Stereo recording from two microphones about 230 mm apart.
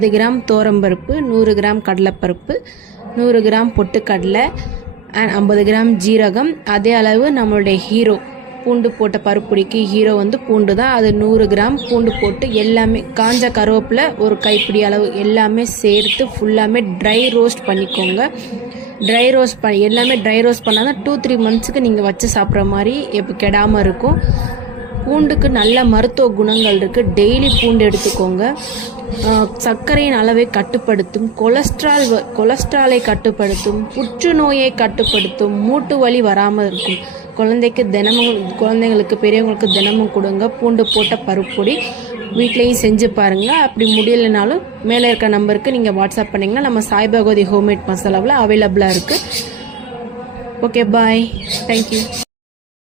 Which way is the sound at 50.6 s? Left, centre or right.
Right.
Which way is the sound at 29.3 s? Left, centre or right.
Right.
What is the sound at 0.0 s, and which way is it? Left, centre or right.
A woman's voice, right.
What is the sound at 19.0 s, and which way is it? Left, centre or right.
A woman's voice, right.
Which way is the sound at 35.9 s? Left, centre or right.
Right.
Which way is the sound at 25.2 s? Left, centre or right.
Right.